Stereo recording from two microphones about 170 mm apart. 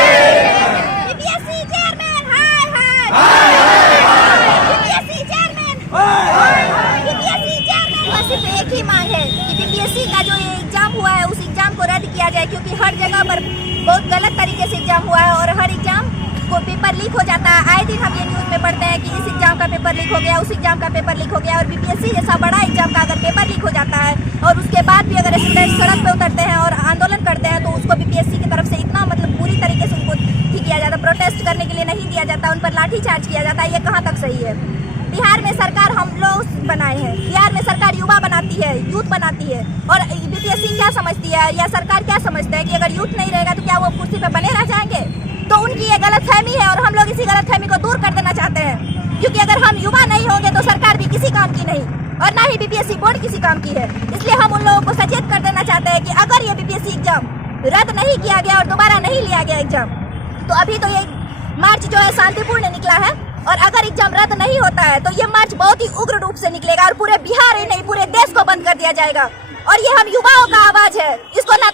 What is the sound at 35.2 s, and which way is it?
Speech, 25° right (ahead or behind).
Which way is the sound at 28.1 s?
30° right (ahead or behind).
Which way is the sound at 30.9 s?
15° right (ahead or behind).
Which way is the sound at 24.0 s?
30° right (ahead or behind).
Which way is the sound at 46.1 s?
20° right (ahead or behind).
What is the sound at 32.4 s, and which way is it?
Speech, 25° right (ahead or behind).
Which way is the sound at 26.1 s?
35° right (ahead or behind).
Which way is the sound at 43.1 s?
30° right (ahead or behind).